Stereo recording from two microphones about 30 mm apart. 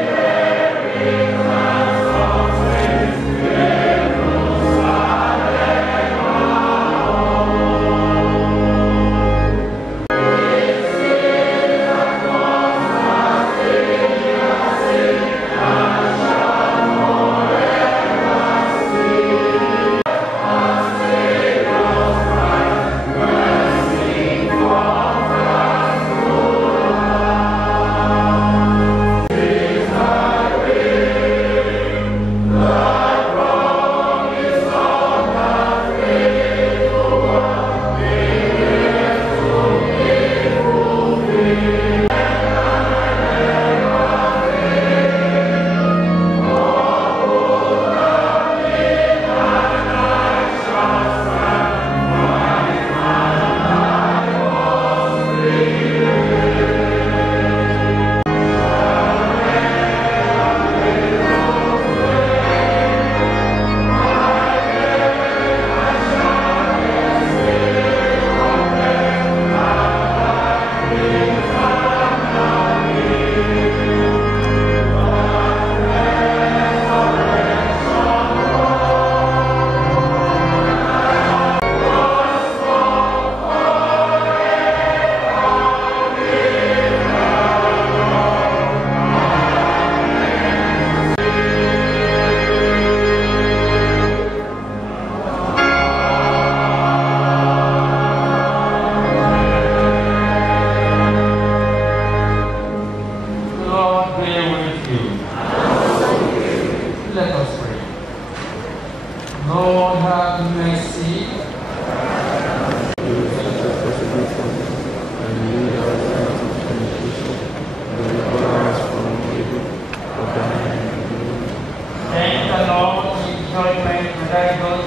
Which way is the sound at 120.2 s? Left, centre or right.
Centre.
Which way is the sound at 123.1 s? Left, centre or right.
Centre.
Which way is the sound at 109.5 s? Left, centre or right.
Centre.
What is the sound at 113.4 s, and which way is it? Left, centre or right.
Vehicle, centre.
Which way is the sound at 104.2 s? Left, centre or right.
Centre.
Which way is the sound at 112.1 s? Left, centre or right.
Centre.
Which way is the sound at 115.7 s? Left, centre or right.
Centre.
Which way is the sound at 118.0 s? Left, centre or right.
Centre.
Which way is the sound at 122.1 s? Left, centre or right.
Centre.